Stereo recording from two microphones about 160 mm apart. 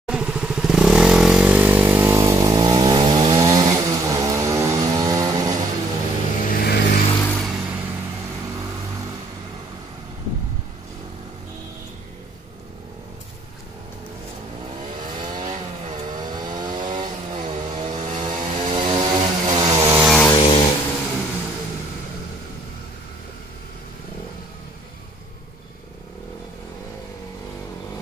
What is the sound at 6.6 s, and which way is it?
Vehicle, 90° left.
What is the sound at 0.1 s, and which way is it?
Motorcycle, 5° right (ahead or behind).